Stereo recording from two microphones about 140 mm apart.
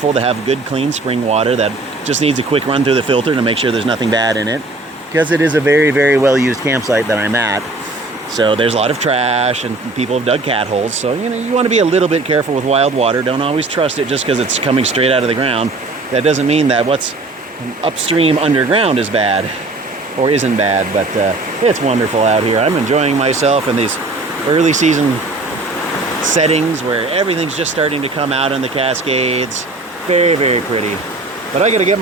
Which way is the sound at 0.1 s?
50° right (ahead or behind).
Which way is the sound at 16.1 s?
50° right (ahead or behind).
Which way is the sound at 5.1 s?
10° right (ahead or behind).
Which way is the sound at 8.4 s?
35° right (ahead or behind).